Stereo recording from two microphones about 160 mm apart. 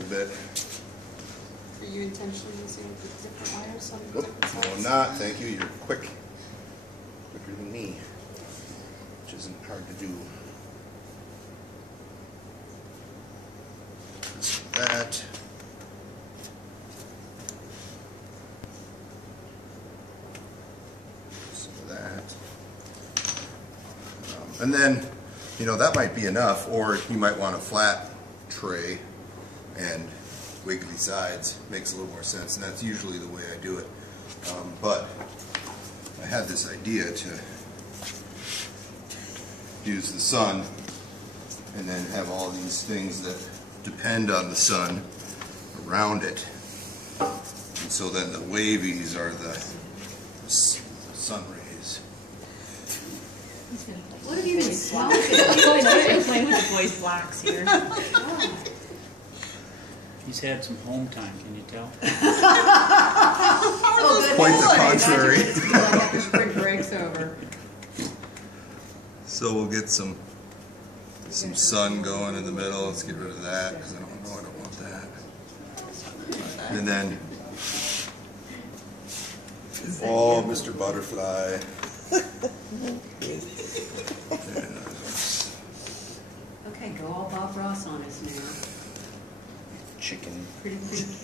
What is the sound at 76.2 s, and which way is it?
A man's voice, 10° right (ahead or behind).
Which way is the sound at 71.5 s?
5° right (ahead or behind).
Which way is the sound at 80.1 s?
5° right (ahead or behind).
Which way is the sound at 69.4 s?
Centre (ahead or behind).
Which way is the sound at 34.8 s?
15° right (ahead or behind).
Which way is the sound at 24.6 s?
5° right (ahead or behind).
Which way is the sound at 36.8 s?
5° right (ahead or behind).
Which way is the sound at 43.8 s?
10° right (ahead or behind).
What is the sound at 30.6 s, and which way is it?
Speech, 10° right (ahead or behind).